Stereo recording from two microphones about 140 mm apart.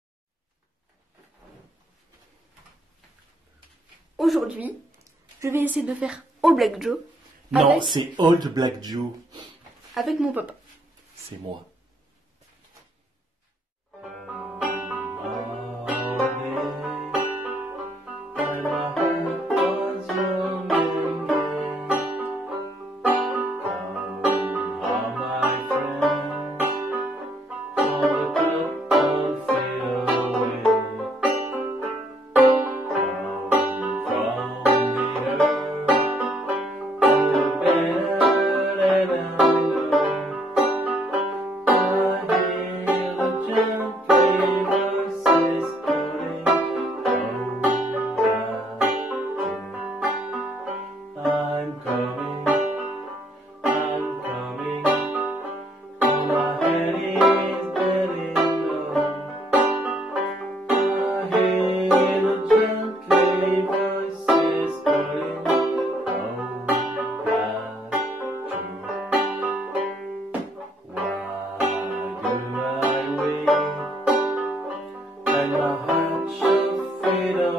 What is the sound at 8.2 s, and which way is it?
Speech, 30° right (ahead or behind).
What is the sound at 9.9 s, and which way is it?
Speech, centre (ahead or behind).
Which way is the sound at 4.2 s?
Centre (ahead or behind).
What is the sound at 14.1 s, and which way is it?
Music, centre (ahead or behind).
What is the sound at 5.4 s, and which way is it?
Speech, 15° right (ahead or behind).